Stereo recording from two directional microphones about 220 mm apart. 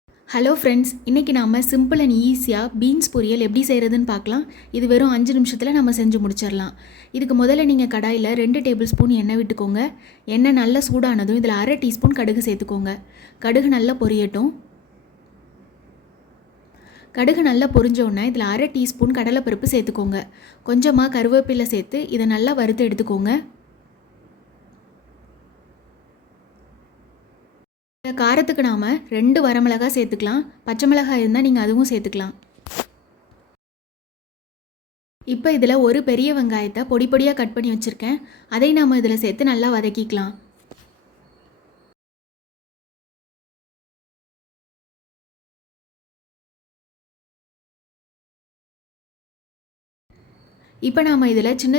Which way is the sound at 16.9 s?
50° left (ahead or behind).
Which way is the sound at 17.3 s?
50° left (ahead or behind).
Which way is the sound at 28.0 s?
50° left (ahead or behind).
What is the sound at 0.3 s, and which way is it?
A woman's voice, 50° left (ahead or behind).